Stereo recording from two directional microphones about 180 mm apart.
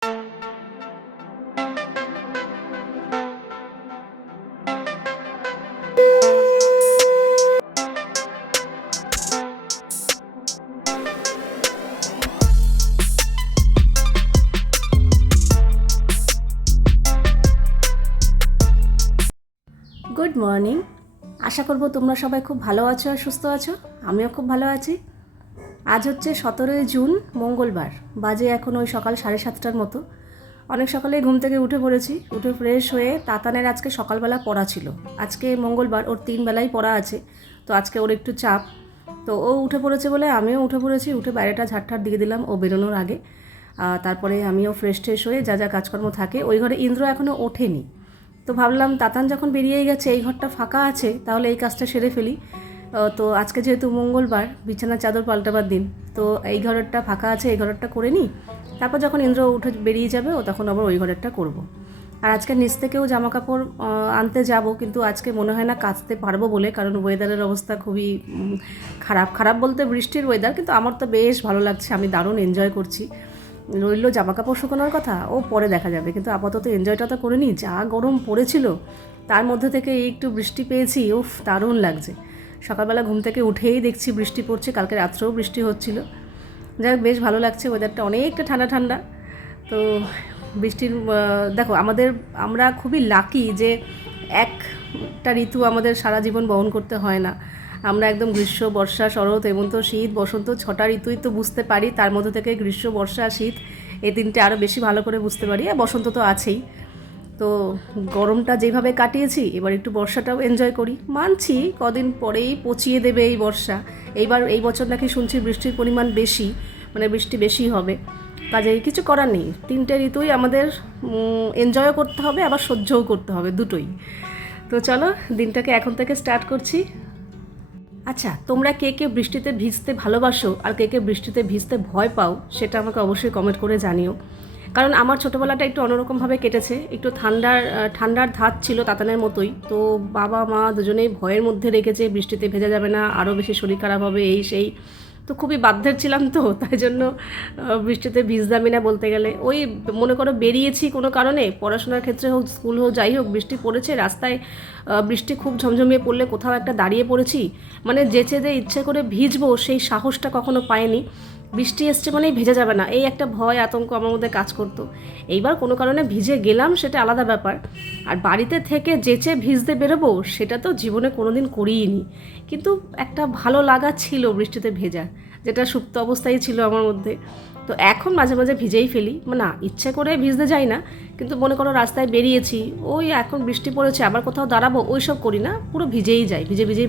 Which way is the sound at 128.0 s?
10° right (ahead or behind).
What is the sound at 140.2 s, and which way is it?
Speech, 10° right (ahead or behind).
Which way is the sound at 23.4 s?
15° right (ahead or behind).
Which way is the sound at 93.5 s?
15° right (ahead or behind).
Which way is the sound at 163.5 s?
5° right (ahead or behind).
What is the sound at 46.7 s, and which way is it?
A woman's voice, 15° right (ahead or behind).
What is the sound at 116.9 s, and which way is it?
A woman's voice, 10° right (ahead or behind).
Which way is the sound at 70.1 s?
15° right (ahead or behind).